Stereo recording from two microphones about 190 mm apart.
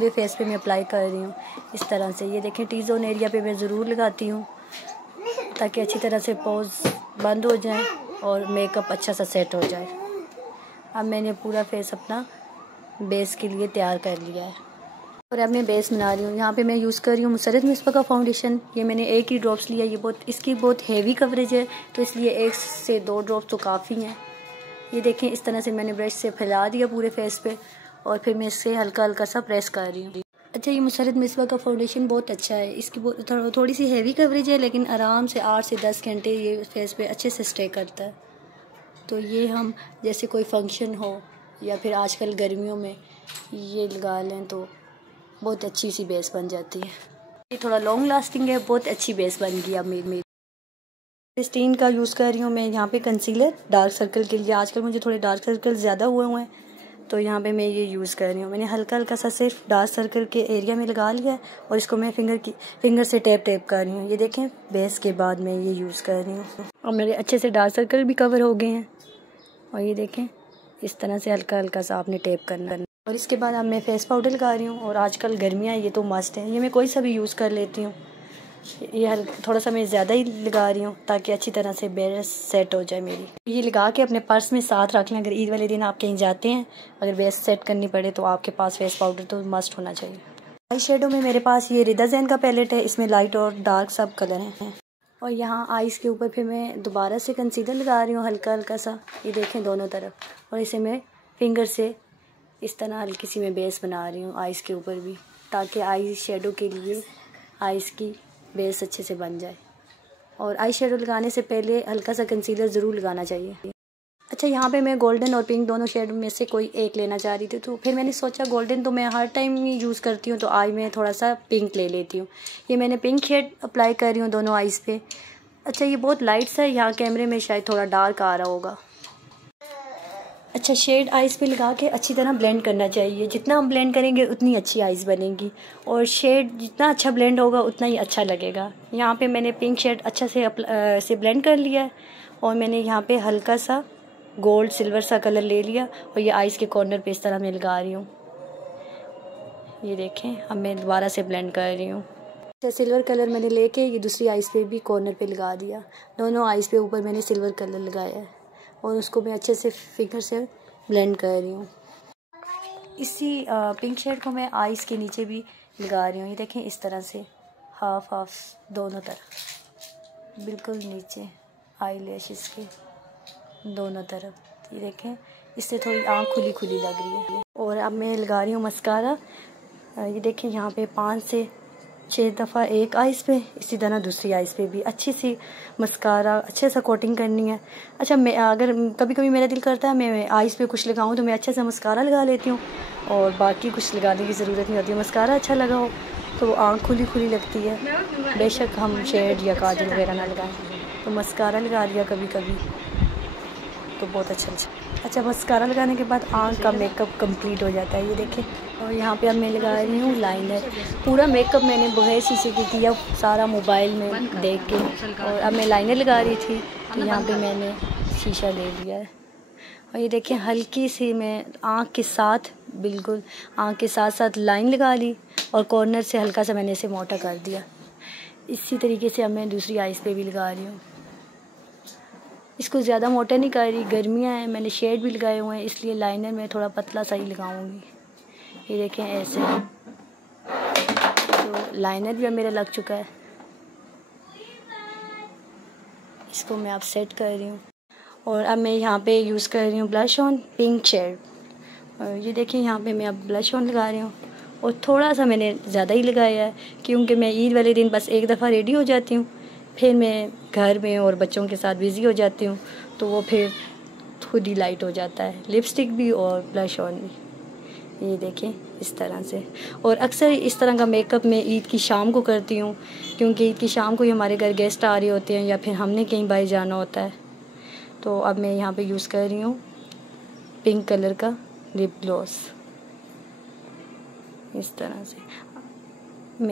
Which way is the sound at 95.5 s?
15° right (ahead or behind).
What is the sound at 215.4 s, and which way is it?
Speech, 5° right (ahead or behind).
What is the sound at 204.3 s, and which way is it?
A child's voice, 15° right (ahead or behind).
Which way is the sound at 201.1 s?
10° right (ahead or behind).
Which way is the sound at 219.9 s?
Centre (ahead or behind).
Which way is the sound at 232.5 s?
5° right (ahead or behind).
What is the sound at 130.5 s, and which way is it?
Speech, 25° right (ahead or behind).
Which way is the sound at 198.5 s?
Centre (ahead or behind).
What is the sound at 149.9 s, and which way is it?
A woman's voice, 5° right (ahead or behind).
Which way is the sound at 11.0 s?
10° right (ahead or behind).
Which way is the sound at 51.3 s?
25° right (ahead or behind).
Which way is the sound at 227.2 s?
15° right (ahead or behind).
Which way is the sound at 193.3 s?
5° right (ahead or behind).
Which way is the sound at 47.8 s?
10° right (ahead or behind).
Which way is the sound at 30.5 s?
50° right (ahead or behind).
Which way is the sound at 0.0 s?
15° right (ahead or behind).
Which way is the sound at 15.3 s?
20° right (ahead or behind).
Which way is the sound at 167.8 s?
15° right (ahead or behind).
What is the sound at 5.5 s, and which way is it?
Speech, 10° right (ahead or behind).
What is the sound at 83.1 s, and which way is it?
Speech, 25° right (ahead or behind).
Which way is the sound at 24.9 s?
10° right (ahead or behind).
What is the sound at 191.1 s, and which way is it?
A child's voice, 5° right (ahead or behind).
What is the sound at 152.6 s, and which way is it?
Speech, 20° right (ahead or behind).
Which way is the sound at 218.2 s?
5° right (ahead or behind).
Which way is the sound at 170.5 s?
15° right (ahead or behind).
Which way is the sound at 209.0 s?
10° right (ahead or behind).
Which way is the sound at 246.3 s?
35° right (ahead or behind).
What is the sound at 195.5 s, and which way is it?
Speech, 5° left (ahead or behind).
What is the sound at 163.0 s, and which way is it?
Speech, 15° right (ahead or behind).